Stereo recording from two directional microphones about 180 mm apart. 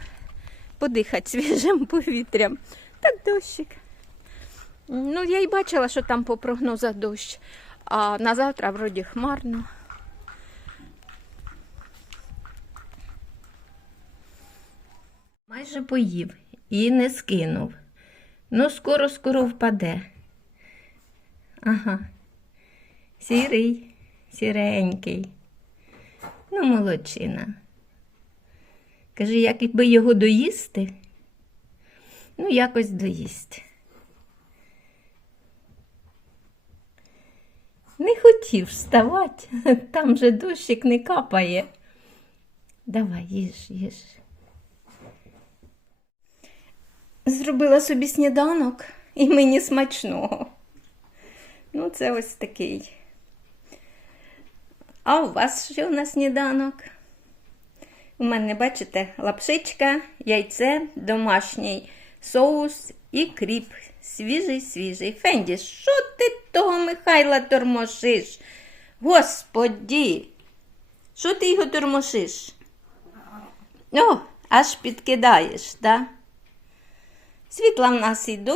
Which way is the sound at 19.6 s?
Centre (ahead or behind).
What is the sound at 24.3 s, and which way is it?
A woman's voice, centre (ahead or behind).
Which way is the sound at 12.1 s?
35° right (ahead or behind).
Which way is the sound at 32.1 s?
Centre (ahead or behind).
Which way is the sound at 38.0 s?
5° left (ahead or behind).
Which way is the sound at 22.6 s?
Centre (ahead or behind).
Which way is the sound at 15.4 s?
5° left (ahead or behind).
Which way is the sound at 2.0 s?
15° left (ahead or behind).